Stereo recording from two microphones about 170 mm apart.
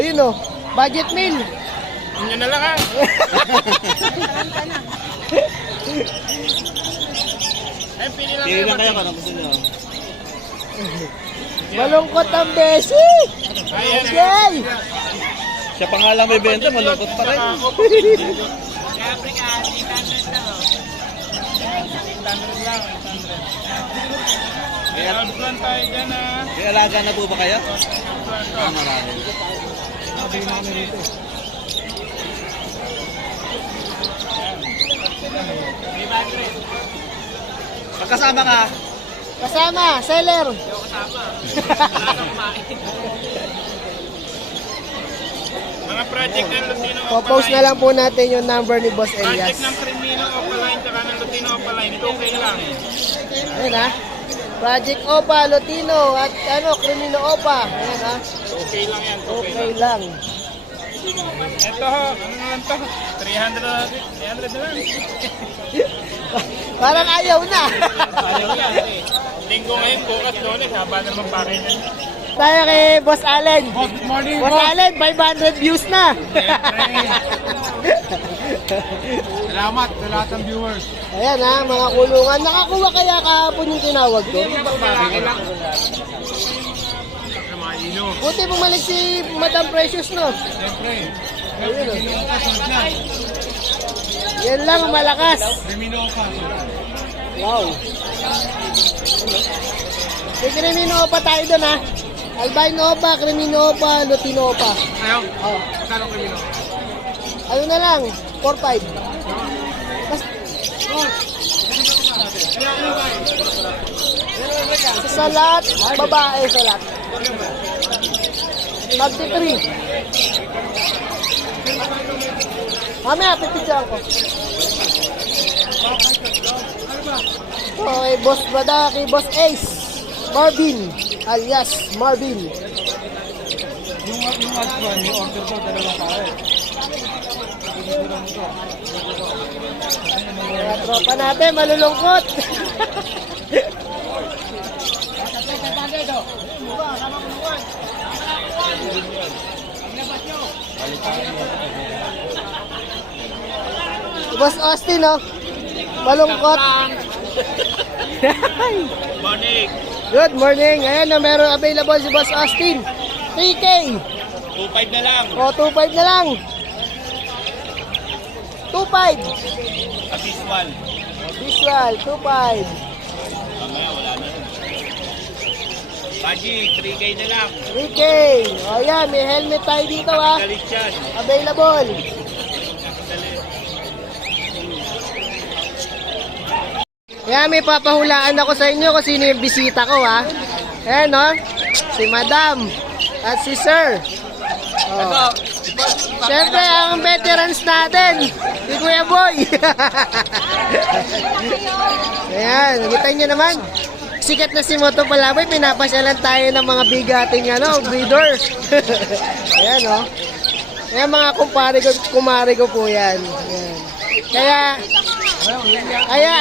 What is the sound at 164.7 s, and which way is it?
Speech, 45° left (ahead or behind).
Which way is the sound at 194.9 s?
Centre (ahead or behind).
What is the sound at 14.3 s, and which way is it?
Speech, 10° right (ahead or behind).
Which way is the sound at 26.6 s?
65° left (ahead or behind).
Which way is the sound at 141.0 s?
10° left (ahead or behind).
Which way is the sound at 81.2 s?
20° left (ahead or behind).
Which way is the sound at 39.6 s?
Centre (ahead or behind).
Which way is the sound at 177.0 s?
55° left (ahead or behind).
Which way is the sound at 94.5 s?
15° left (ahead or behind).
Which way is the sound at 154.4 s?
20° left (ahead or behind).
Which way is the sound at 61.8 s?
15° left (ahead or behind).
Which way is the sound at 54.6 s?
10° left (ahead or behind).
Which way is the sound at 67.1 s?
Centre (ahead or behind).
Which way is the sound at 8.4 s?
55° left (ahead or behind).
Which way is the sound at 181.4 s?
20° left (ahead or behind).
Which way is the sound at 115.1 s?
15° left (ahead or behind).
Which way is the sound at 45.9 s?
Centre (ahead or behind).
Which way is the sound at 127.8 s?
5° left (ahead or behind).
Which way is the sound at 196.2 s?
Centre (ahead or behind).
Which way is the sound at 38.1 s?
85° left.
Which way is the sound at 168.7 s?
5° left (ahead or behind).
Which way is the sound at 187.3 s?
5° left (ahead or behind).